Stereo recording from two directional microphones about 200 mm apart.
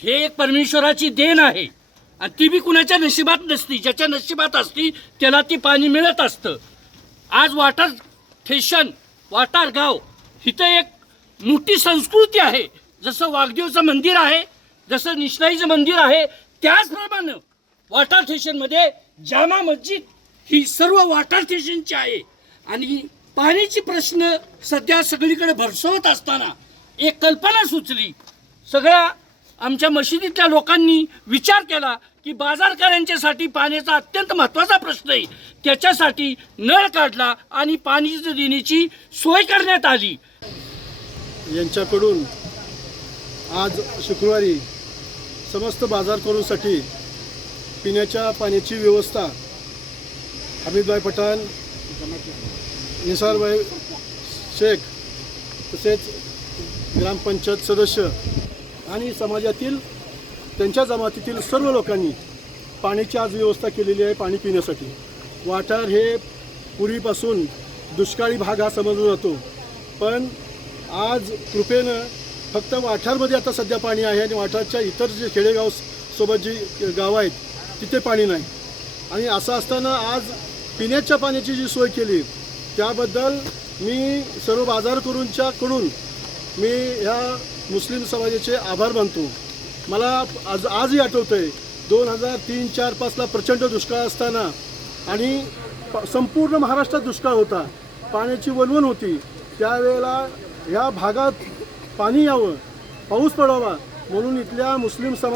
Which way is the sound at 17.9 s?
25° right (ahead or behind).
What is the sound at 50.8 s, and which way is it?
Speech, centre (ahead or behind).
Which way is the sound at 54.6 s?
Centre (ahead or behind).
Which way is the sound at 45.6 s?
Centre (ahead or behind).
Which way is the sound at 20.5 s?
55° right (ahead or behind).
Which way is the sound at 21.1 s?
55° right (ahead or behind).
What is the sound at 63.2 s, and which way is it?
Speech, centre (ahead or behind).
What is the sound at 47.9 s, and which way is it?
Speech, 5° right (ahead or behind).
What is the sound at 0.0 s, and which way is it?
Speech, 5° right (ahead or behind).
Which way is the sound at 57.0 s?
Centre (ahead or behind).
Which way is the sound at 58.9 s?
Centre (ahead or behind).